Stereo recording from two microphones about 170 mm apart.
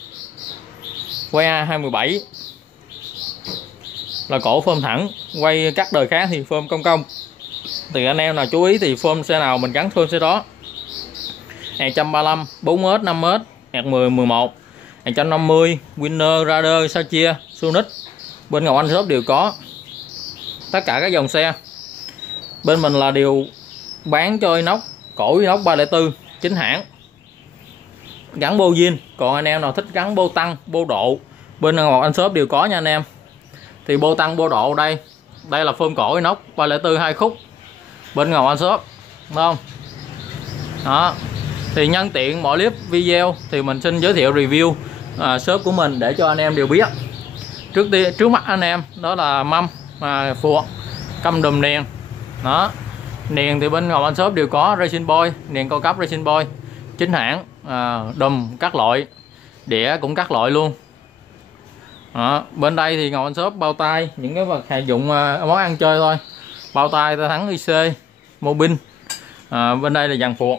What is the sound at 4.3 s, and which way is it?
Speech, 10° right (ahead or behind).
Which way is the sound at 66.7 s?
10° right (ahead or behind).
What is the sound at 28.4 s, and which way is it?
Speech, 10° right (ahead or behind).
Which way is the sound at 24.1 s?
10° right (ahead or behind).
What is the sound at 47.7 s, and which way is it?
Speech, 5° right (ahead or behind).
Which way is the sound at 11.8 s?
10° right (ahead or behind).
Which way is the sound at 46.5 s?
5° right (ahead or behind).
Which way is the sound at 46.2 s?
25° right (ahead or behind).